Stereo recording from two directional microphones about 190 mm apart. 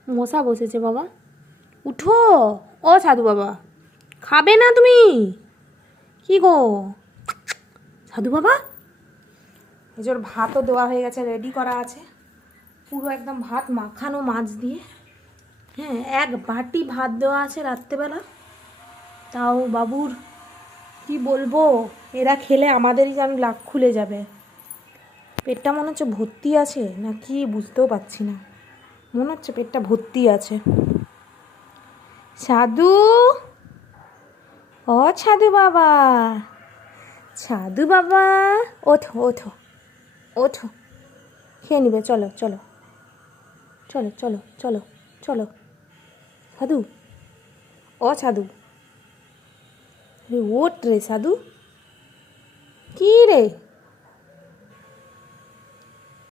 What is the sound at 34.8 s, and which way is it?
Speech, 20° left (ahead or behind).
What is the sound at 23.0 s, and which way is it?
A woman's voice, 20° right (ahead or behind).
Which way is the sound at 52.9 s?
15° left (ahead or behind).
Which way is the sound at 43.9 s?
10° left (ahead or behind).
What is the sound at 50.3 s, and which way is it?
Speech, 10° left (ahead or behind).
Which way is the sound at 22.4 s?
35° right (ahead or behind).